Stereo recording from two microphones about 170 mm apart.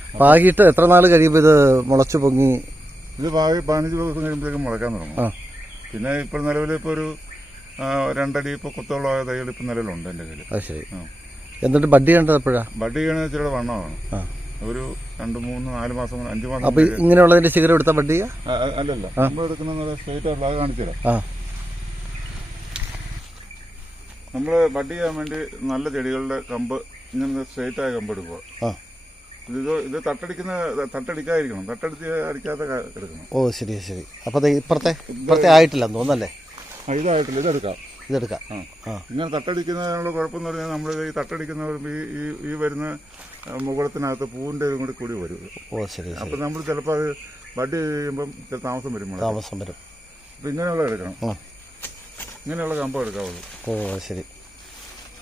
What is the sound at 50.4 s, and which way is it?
Speech, 20° right (ahead or behind).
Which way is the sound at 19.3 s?
30° right (ahead or behind).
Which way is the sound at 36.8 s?
40° right (ahead or behind).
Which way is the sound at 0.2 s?
10° right (ahead or behind).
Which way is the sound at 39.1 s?
30° right (ahead or behind).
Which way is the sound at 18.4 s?
30° right (ahead or behind).